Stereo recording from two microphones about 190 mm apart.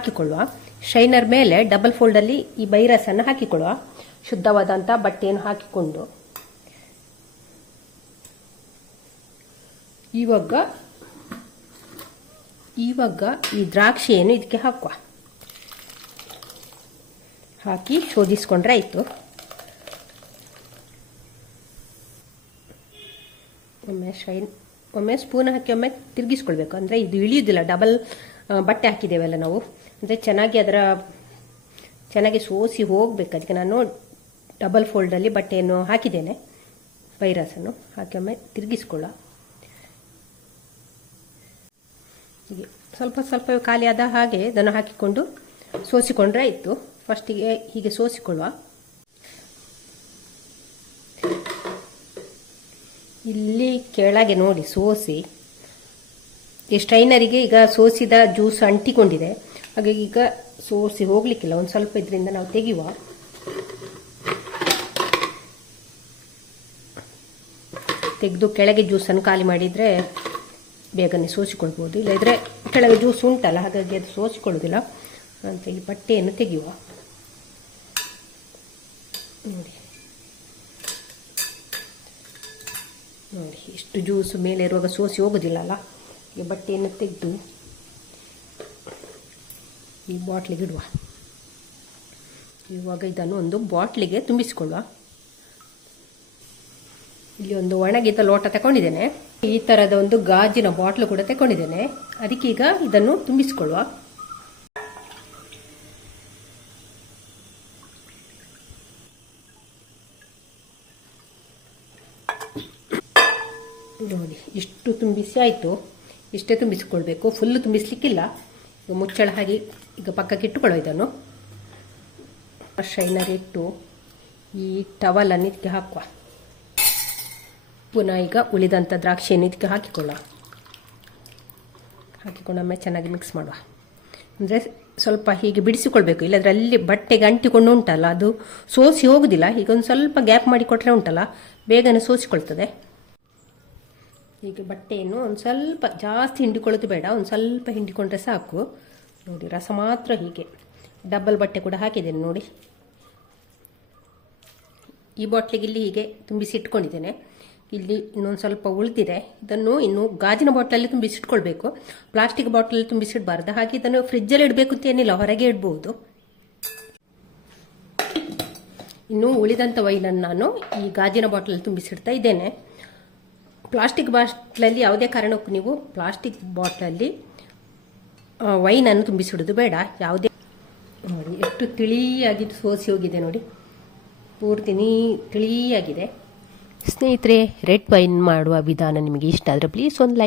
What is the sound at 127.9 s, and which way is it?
A woman's voice, 55° left (ahead or behind).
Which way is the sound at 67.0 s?
55° left (ahead or behind).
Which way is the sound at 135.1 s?
65° left (ahead or behind).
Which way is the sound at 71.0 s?
60° left (ahead or behind).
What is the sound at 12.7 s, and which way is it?
A woman's voice, 55° left (ahead or behind).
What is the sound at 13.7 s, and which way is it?
A woman's voice, 65° left (ahead or behind).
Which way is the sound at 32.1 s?
60° left (ahead or behind).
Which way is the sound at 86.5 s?
50° left (ahead or behind).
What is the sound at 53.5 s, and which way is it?
Speech, 65° left (ahead or behind).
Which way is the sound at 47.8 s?
60° left (ahead or behind).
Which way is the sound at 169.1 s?
55° left (ahead or behind).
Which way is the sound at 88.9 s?
45° left (ahead or behind).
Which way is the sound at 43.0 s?
65° left (ahead or behind).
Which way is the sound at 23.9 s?
55° left (ahead or behind).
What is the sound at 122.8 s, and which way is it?
A woman's voice, 60° left (ahead or behind).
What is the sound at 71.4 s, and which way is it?
Speech, 60° left (ahead or behind).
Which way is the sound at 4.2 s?
20° left (ahead or behind).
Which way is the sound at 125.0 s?
60° left (ahead or behind).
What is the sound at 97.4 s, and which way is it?
Speech, 50° left (ahead or behind).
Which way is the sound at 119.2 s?
60° left (ahead or behind).